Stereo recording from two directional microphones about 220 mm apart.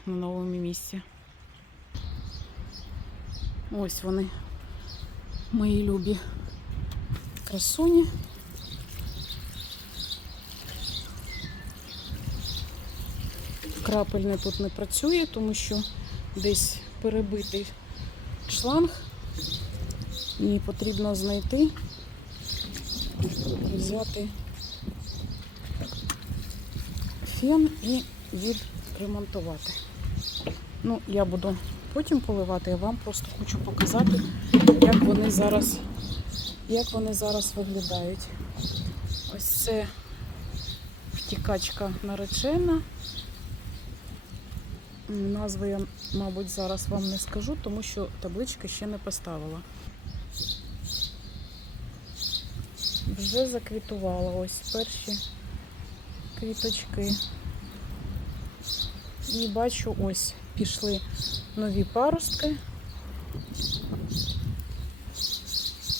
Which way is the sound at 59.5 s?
5° left (ahead or behind).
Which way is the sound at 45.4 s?
10° right (ahead or behind).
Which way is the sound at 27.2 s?
20° left (ahead or behind).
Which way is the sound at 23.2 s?
5° left (ahead or behind).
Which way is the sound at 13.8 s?
20° left (ahead or behind).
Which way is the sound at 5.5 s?
25° left (ahead or behind).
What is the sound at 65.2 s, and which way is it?
Bird, 15° right (ahead or behind).